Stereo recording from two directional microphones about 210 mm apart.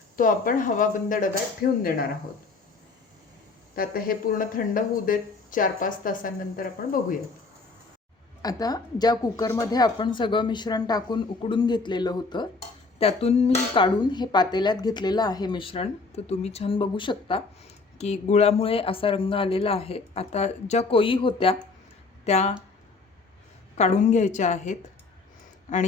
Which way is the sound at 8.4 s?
20° left (ahead or behind).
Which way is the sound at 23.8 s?
35° left (ahead or behind).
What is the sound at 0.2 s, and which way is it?
Speech, 40° left (ahead or behind).